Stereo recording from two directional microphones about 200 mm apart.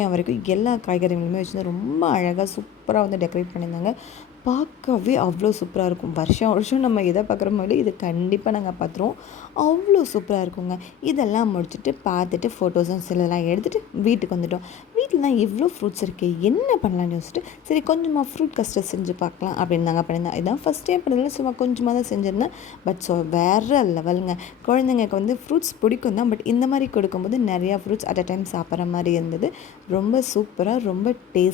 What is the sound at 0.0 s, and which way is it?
A woman's voice, 35° left (ahead or behind).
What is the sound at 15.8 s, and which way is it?
A woman's voice, 35° left (ahead or behind).